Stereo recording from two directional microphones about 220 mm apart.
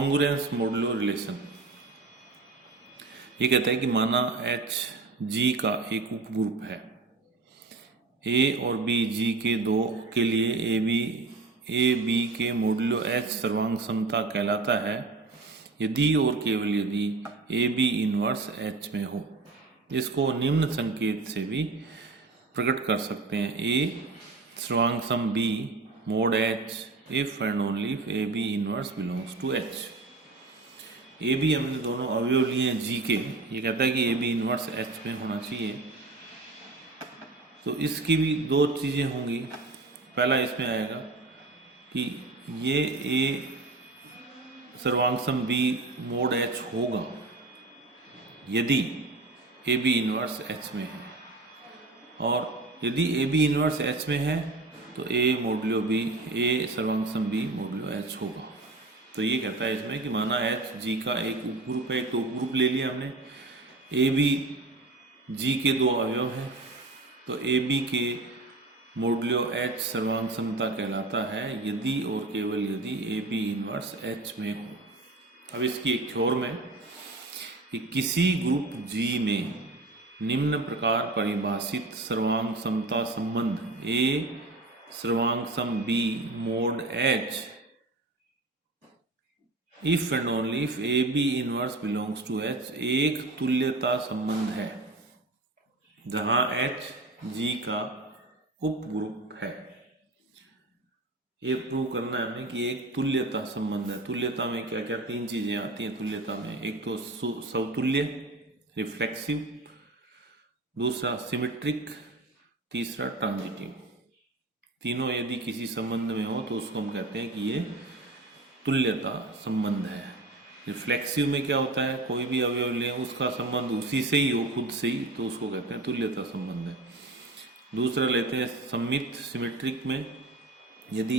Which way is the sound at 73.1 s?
55° right (ahead or behind).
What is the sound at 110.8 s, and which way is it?
A man's voice, 50° right (ahead or behind).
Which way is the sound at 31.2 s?
55° right (ahead or behind).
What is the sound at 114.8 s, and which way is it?
A man's voice, 50° right (ahead or behind).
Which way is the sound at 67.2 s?
55° right (ahead or behind).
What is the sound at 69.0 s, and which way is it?
Mantra, 55° right (ahead or behind).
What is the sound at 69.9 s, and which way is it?
A man's voice, 55° right (ahead or behind).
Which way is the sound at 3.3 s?
50° right (ahead or behind).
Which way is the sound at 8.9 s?
50° right (ahead or behind).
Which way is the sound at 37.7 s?
50° right (ahead or behind).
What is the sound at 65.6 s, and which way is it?
Mantra, 55° right (ahead or behind).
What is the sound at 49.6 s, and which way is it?
A man's voice, 50° right (ahead or behind).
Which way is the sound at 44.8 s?
50° right (ahead or behind).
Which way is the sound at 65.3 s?
55° right (ahead or behind).